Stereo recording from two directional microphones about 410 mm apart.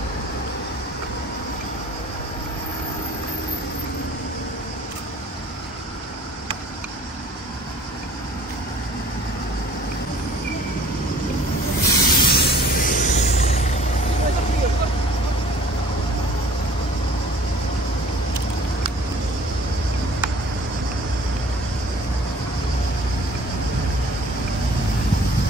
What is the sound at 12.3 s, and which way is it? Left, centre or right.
Spray, left.